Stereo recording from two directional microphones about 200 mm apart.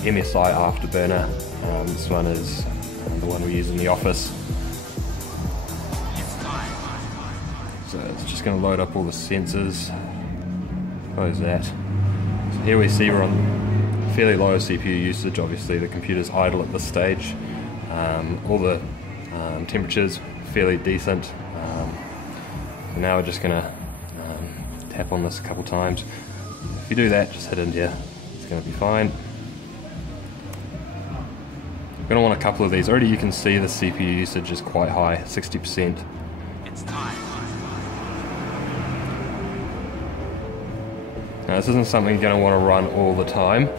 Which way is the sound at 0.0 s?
50° left (ahead or behind).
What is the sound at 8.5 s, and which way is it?
Speech, 40° left (ahead or behind).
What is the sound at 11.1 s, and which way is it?
Speech, 40° left (ahead or behind).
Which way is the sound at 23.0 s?
45° left (ahead or behind).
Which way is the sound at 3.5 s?
40° left (ahead or behind).